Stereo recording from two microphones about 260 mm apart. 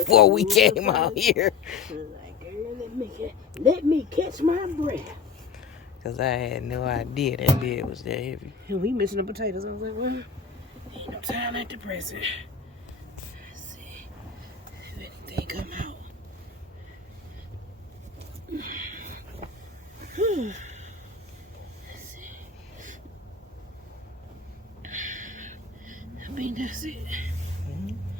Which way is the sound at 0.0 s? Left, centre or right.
Centre.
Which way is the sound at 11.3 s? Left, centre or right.
Right.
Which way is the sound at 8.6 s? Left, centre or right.
Right.